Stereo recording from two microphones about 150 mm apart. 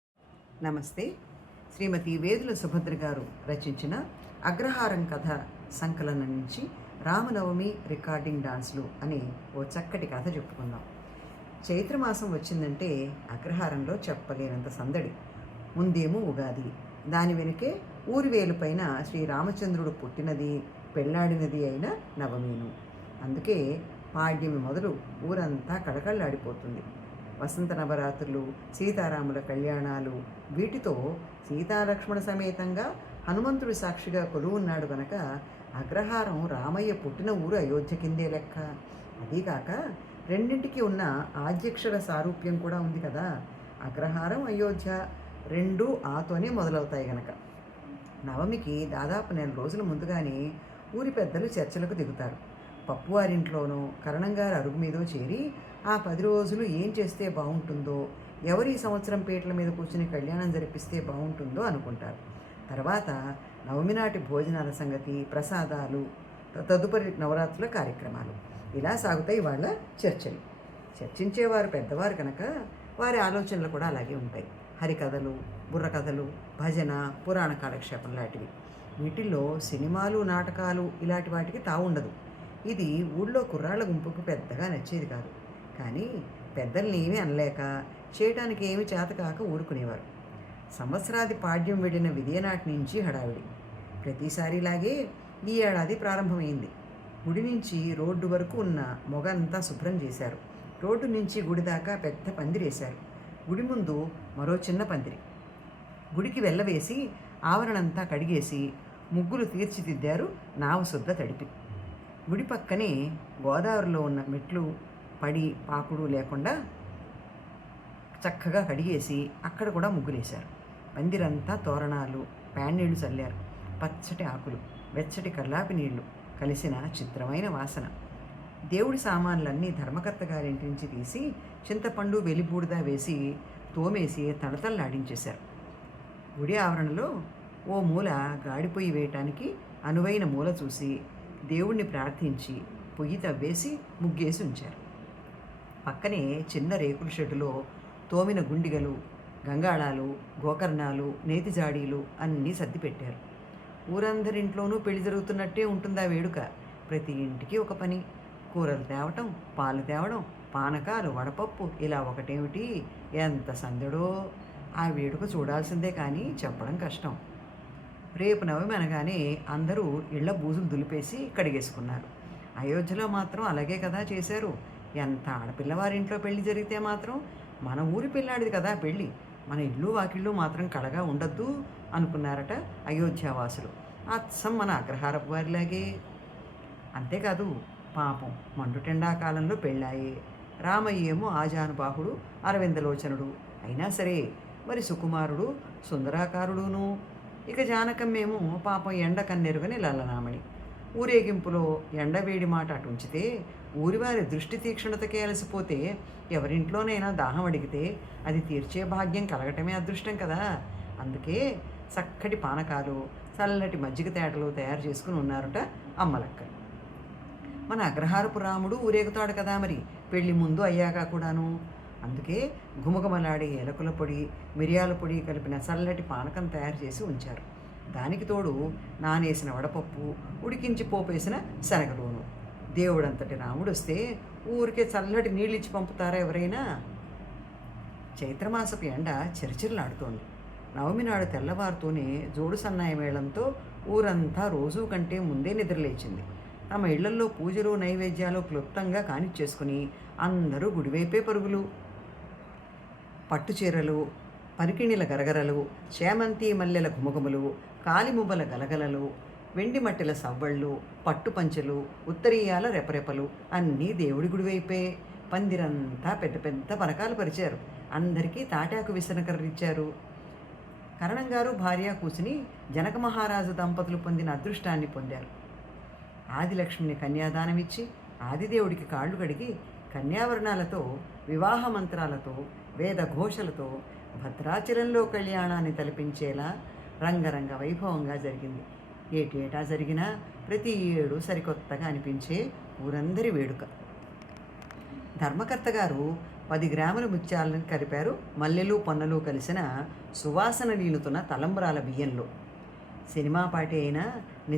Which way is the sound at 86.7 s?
15° left (ahead or behind).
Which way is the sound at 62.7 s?
15° left (ahead or behind).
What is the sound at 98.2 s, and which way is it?
A woman's voice, 25° left (ahead or behind).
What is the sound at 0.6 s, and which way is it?
Speech, centre (ahead or behind).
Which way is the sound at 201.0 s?
5° left (ahead or behind).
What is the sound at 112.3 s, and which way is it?
A woman's voice, 10° left (ahead or behind).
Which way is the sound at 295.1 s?
Centre (ahead or behind).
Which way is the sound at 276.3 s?
10° left (ahead or behind).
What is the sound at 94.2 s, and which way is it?
Speech, 20° left (ahead or behind).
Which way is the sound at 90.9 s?
20° left (ahead or behind).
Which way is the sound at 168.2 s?
10° left (ahead or behind).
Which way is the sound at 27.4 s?
15° left (ahead or behind).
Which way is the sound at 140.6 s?
5° left (ahead or behind).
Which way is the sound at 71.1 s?
15° left (ahead or behind).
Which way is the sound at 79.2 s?
25° left (ahead or behind).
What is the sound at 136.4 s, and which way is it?
A woman's voice, 10° left (ahead or behind).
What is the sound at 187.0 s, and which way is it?
A woman's voice, 10° left (ahead or behind).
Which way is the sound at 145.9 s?
5° left (ahead or behind).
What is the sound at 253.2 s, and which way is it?
Speech, centre (ahead or behind).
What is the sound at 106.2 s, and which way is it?
A woman's voice, 15° left (ahead or behind).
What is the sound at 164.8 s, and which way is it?
A woman's voice, 5° left (ahead or behind).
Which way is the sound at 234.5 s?
5° left (ahead or behind).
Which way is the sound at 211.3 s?
5° left (ahead or behind).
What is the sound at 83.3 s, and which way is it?
A woman's voice, 20° left (ahead or behind).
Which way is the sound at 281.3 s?
10° left (ahead or behind).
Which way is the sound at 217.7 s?
5° left (ahead or behind).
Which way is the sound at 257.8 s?
10° left (ahead or behind).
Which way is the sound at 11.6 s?
25° left (ahead or behind).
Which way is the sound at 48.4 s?
15° left (ahead or behind).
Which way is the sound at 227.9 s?
5° left (ahead or behind).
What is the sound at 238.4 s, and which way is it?
A man's voice, 5° left (ahead or behind).